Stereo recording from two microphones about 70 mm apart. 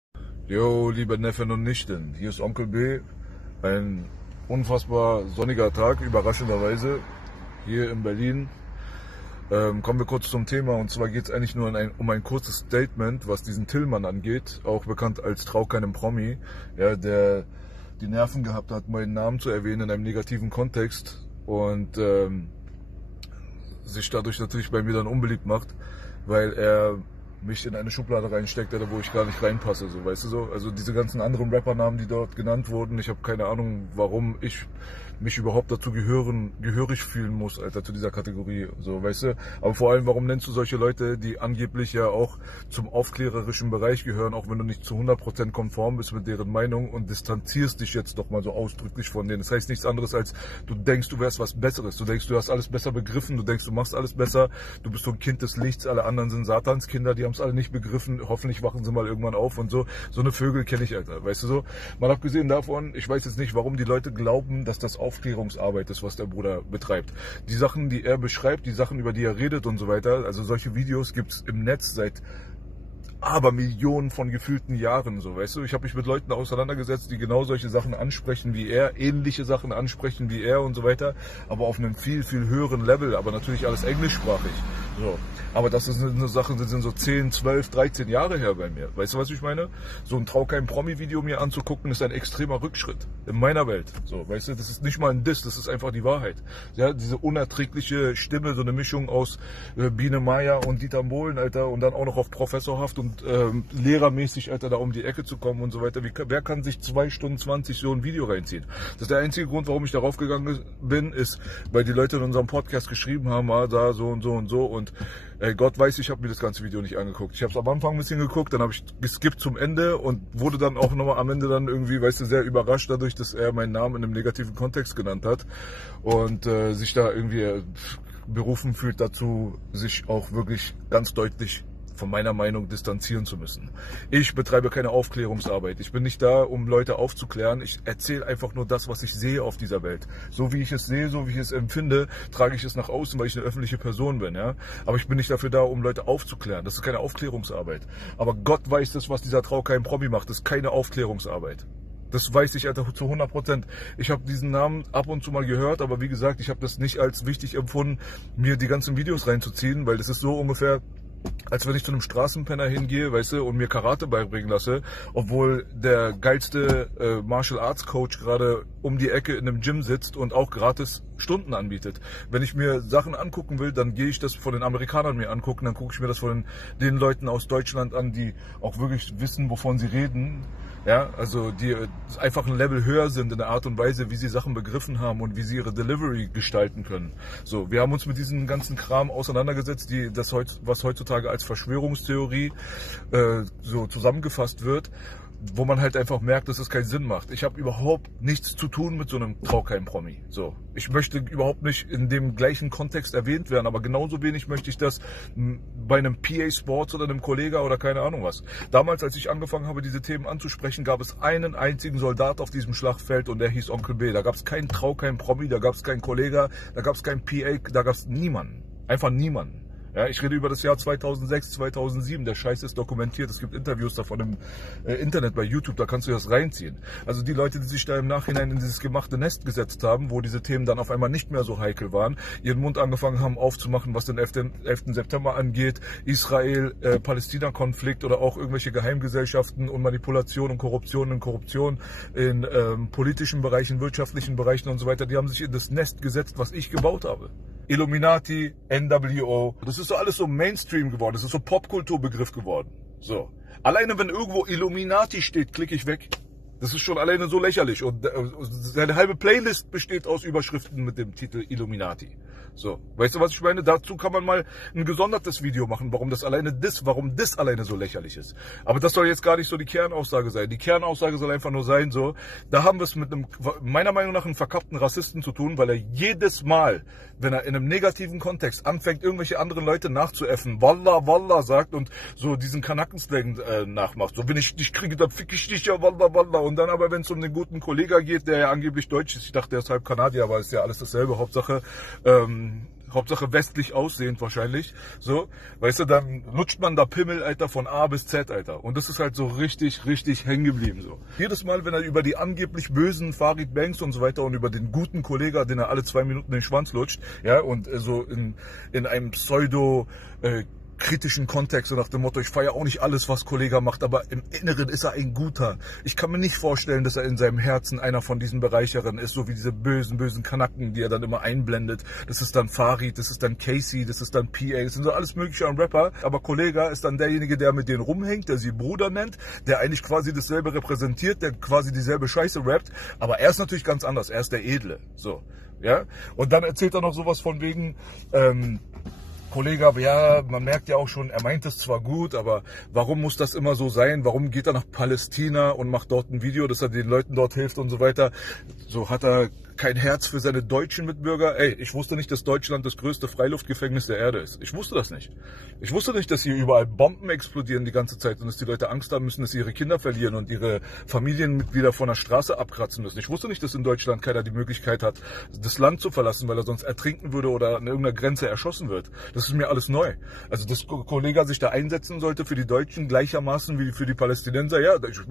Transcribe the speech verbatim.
Jo, liebe Neffen und Nichten, hier ist Onkel B. Ein unfassbar sonniger Tag, überraschenderweise, hier in Berlin. Ähm, kommen wir kurz zum Thema, und zwar geht es eigentlich nur ein, um ein kurzes Statement, was diesen Tillmann angeht, auch bekannt als Trau keinem Promi, ja, der die Nerven gehabt hat, meinen Namen zu erwähnen in einem negativen Kontext und ähm, sich dadurch natürlich bei mir dann unbeliebt macht, weil er mich in eine Schublade reinsteckt, wo ich gar nicht reinpasse, so, weißt du so. Also diese ganzen anderen Rappernamen, die dort genannt wurden, ich habe keine Ahnung, warum ich mich überhaupt dazu gehören, gehörig fühlen muss, Alter, zu dieser Kategorie, so, weißt du. Aber vor allem, warum nennst du solche Leute, die angeblich ja auch zum aufklärerischen Bereich gehören, auch wenn du nicht zu hundert Prozent konform bist mit deren Meinung, und distanzierst dich jetzt doch mal so ausdrücklich von denen. Das heißt nichts anderes als, du denkst, du wärst was Besseres, du denkst, du hast alles besser begriffen, du denkst, du machst alles besser, du bist so ein Kind des Lichts, alle anderen sind Satanskinder, die haben es alle nicht begriffen, hoffentlich wachen sie mal irgendwann auf und so. So eine Vögel kenne ich, Alter, weißt du so. Mal abgesehen davon, ich weiß jetzt nicht, warum die Leute glauben, dass das Aufklärungsarbeit ist, was der Bruder betreibt. Die Sachen, die er beschreibt, die Sachen, über die er redet und so weiter, also solche Videos gibt es im Netz seit aber Millionen von gefühlten Jahren, so, weißt du. Ich habe mich mit Leuten auseinandergesetzt, die genau solche Sachen ansprechen wie er, ähnliche Sachen ansprechen wie er und so weiter, aber auf einem viel, viel höheren Level, aber natürlich alles englischsprachig. So. Aber das ist eine Sache, die sind so zehn, zwölf, dreizehn Jahre her bei mir. Weißt du, was ich meine? So ein Trau kein Promi-Video mir anzugucken, ist ein extremer Rückschritt in meiner Welt. So, weißt du, das ist nicht mal ein Diss, das ist einfach die Wahrheit. Ja, diese unerträgliche Stimme, so eine Mischung aus äh, Biene Meier und Dieter Bohlen, Alter, und dann auch noch auf Professorhaft und Ähm, lehrermäßig, Alter, da um die Ecke zu kommen und so weiter. Wie, wer kann sich zwei Stunden zwanzig so ein Video reinziehen? Das ist der einzige Grund, warum ich darauf gegangen bin, ist, weil die Leute in unserem Podcast geschrieben haben, ah, da so und so und so, und ey, Gott weiß, ich habe mir das ganze Video nicht angeguckt. Ich habe es am Anfang ein bisschen geguckt, dann habe ich geskippt zum Ende und wurde dann auch nochmal am Ende dann irgendwie, weißt du, sehr überrascht dadurch, dass er meinen Namen in einem negativen Kontext genannt hat und äh, sich da irgendwie berufen fühlt dazu, sich auch wirklich ganz deutlich von meiner Meinung distanzieren zu müssen. Ich betreibe keine Aufklärungsarbeit. Ich bin nicht da, um Leute aufzuklären. Ich erzähle einfach nur das, was ich sehe auf dieser Welt. So wie ich es sehe, so wie ich es empfinde, trage ich es nach außen, weil ich eine öffentliche Person bin. Ja? Aber ich bin nicht dafür da, um Leute aufzuklären. Das ist keine Aufklärungsarbeit. Aber Gott weiß das, was dieser Trau kein Promi macht. Das ist keine Aufklärungsarbeit. Das weiß ich, Alter, zu hundert Prozent. Ich habe diesen Namen ab und zu mal gehört, aber wie gesagt, ich habe das nicht als wichtig empfunden, mir die ganzen Videos reinzuziehen, weil das ist so ungefähr, als wenn ich zu einem Straßenpenner hingehe, weißt du, und mir Karate beibringen lasse, obwohl der geilste äh, Martial Arts Coach gerade um die Ecke in einem Gym sitzt und auch gratis Stunden anbietet. Wenn ich mir Sachen angucken will, dann gehe ich das von den Amerikanern mir angucken, dann gucke ich mir das von den, den Leuten aus Deutschland an, die auch wirklich wissen, wovon sie reden. Ja, also die einfach ein Level höher sind in der Art und Weise, wie sie Sachen begriffen haben und wie sie ihre Delivery gestalten können. So, wir haben uns mit diesem ganzen Kram auseinandergesetzt, die das heut, was heutzutage als Verschwörungstheorie äh, so zusammengefasst wird. wo man halt einfach merkt, dass es keinen Sinn macht. Ich habe überhaupt nichts zu tun mit so einem Traukeim-Promi. So, ich möchte überhaupt nicht in dem gleichen Kontext erwähnt werden, aber genauso wenig möchte ich das bei einem P A Sports oder einem Kollega oder keine Ahnung was. Damals, als ich angefangen habe, diese Themen anzusprechen, gab es einen einzigen Soldat auf diesem Schlachtfeld und der hieß Onkel B. Da gab es keinen Traukeim-Promi, da gab es keinen Kollega, da gab es keinen P A, da gab es niemanden. Einfach niemanden. Ja, ich rede über das Jahr zweitausendsechs, zweitausendsieben. Der Scheiß ist dokumentiert. Es gibt Interviews davon im äh, Internet bei YouTube. Da kannst du das reinziehen. Also die Leute, die sich da im Nachhinein in dieses gemachte Nest gesetzt haben, wo diese Themen dann auf einmal nicht mehr so heikel waren, ihren Mund angefangen haben aufzumachen, was den elften September angeht, Israel-Palästina-Konflikt oder auch irgendwelche Geheimgesellschaften und Manipulation und Korruption und Korruption in ähm, politischen Bereichen, wirtschaftlichen Bereichen und so weiter. Die haben sich in das Nest gesetzt, was ich gebaut habe. Illuminati, N W O, das ist so alles so Mainstream geworden, das ist so Popkulturbegriff geworden. So. Alleine wenn irgendwo Illuminati steht, klicke ich weg. Das ist schon alleine so lächerlich und seine halbe Playlist besteht aus Überschriften mit dem Titel Illuminati. So, weißt du, was ich meine? Dazu kann man mal ein gesondertes Video machen, warum das alleine das, warum das alleine so lächerlich ist. Aber das soll jetzt gar nicht so die Kernaussage sein. Die Kernaussage soll einfach nur sein, so, da haben wir es mit einem, meiner Meinung nach, einem verkappten Rassisten zu tun, weil er jedes Mal, wenn er in einem negativen Kontext anfängt, irgendwelche anderen Leute nachzuäffen, Wallah, Wallah sagt und so diesen Kanaken-Slang äh, nachmacht. So, wenn ich dich kriege, dann fick ich dich ja, Wallah, Wallah. Und dann aber, wenn es um den guten Kollegen geht, der ja angeblich deutsch ist, ich dachte, der ist halb Kanadier, aber ist ja alles dasselbe, Hauptsache, ähm, Hauptsache westlich aussehend wahrscheinlich, so, weißt du, dann lutscht man da Pimmel, Alter, von A bis Z, Alter. Und das ist halt so richtig, richtig hängen geblieben, so. Jedes Mal, wenn er über die angeblich bösen Farid Banks und so weiter und über den guten Kollegen, den er alle zwei Minuten den Schwanz lutscht, ja, und äh, so in, in einem Pseudo, äh, kritischen Kontext, so nach dem Motto, ich feiere auch nicht alles, was Kollege macht, aber im Inneren ist er ein Guter. Ich kann mir nicht vorstellen, dass er in seinem Herzen einer von diesen Bereicherern ist, so wie diese bösen, bösen Kanaken, die er dann immer einblendet. Das ist dann Farid, das ist dann Casey, das ist dann P A, das sind so alles mögliche an Rapper, aber Kollege ist dann derjenige, der mit denen rumhängt, der sie Bruder nennt, der eigentlich quasi dasselbe repräsentiert, der quasi dieselbe Scheiße rappt, aber er ist natürlich ganz anders, er ist der Edle, so, ja. Und dann erzählt er noch sowas von wegen, ähm, Kollege, ja, man merkt ja auch schon, er meint es zwar gut, aber warum muss das immer so sein? Warum geht er nach Palästina und macht dort ein Video, dass er den Leuten dort hilft und so weiter? So hat er kein Herz für seine deutschen Mitbürger. Ey, ich wusste nicht, dass Deutschland das größte Freiluftgefängnis der Erde ist. Ich wusste das nicht. Ich wusste nicht, dass hier überall Bomben explodieren die ganze Zeit und dass die Leute Angst haben müssen, dass sie ihre Kinder verlieren und ihre Familienmitglieder von der Straße abkratzen müssen. Ich wusste nicht, dass in Deutschland keiner die Möglichkeit hat, das Land zu verlassen, weil er sonst ertrinken würde oder an irgendeiner Grenze erschossen wird. Das ist mir alles neu. Also, dass Kollege sich da einsetzen sollte für die Deutschen gleichermaßen wie für die Palästinenser, ja, ich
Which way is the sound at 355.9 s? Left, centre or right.
Left.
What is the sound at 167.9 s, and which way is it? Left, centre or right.
A man's voice, left.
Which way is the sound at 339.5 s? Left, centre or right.
Left.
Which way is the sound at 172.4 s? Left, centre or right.
Left.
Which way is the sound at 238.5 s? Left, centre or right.
Left.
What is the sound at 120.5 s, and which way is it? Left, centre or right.
A man's voice, centre.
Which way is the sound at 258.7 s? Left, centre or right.
Left.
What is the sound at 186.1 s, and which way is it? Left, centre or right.
Speech, left.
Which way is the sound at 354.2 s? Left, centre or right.
Left.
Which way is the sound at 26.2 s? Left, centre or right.
Left.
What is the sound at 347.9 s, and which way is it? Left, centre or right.
A man's voice, left.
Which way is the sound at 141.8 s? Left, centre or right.
Left.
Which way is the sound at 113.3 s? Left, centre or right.
Centre.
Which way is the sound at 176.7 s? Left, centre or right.
Left.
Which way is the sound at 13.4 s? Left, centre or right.
Left.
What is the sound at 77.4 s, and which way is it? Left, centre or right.
Speech, left.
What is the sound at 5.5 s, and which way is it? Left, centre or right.
Speech, left.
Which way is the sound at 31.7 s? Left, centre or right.
Right.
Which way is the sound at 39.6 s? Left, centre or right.
Left.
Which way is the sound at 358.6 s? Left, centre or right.
Left.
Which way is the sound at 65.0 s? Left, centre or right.
Left.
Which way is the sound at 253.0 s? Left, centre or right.
Left.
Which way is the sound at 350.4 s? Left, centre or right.
Left.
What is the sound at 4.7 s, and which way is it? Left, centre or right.
Speech, centre.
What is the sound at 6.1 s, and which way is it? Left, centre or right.
Speech, left.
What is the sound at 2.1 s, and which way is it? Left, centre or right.
Speech, left.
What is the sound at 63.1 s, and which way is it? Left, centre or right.
Speech, left.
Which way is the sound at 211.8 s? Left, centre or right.
Left.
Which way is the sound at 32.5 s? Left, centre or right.
Left.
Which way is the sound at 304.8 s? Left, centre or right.
Left.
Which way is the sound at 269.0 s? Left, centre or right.
Left.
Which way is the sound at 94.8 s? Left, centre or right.
Left.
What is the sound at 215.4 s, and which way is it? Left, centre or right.
Speech, left.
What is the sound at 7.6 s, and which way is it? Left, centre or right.
Speech, left.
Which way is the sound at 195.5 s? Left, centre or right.
Left.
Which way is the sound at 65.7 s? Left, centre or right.
Left.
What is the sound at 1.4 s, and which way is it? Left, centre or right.
Speech, centre.